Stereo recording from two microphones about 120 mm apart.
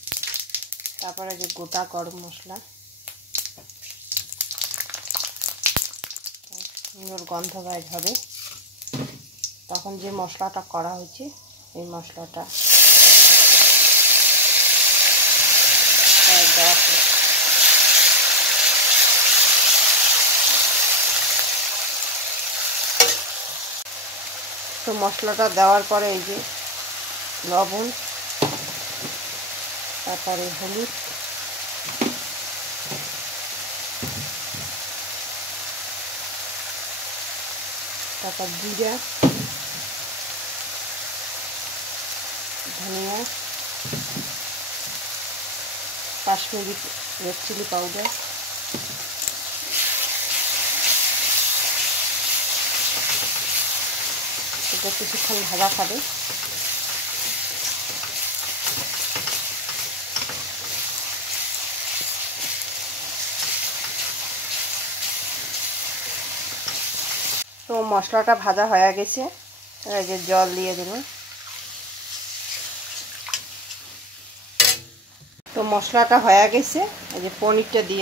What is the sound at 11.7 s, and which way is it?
Speech, 25° right (ahead or behind).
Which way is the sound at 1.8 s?
35° right (ahead or behind).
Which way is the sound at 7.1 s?
30° right (ahead or behind).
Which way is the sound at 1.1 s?
20° right (ahead or behind).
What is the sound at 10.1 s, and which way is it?
Speech, 40° right (ahead or behind).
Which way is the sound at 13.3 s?
15° right (ahead or behind).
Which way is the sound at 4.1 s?
15° right (ahead or behind).